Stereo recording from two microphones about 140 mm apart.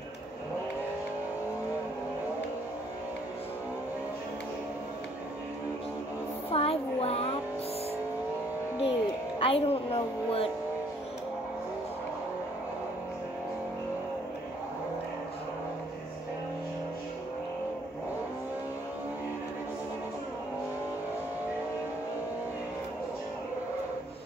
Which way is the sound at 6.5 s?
45° left (ahead or behind).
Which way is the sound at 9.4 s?
45° left (ahead or behind).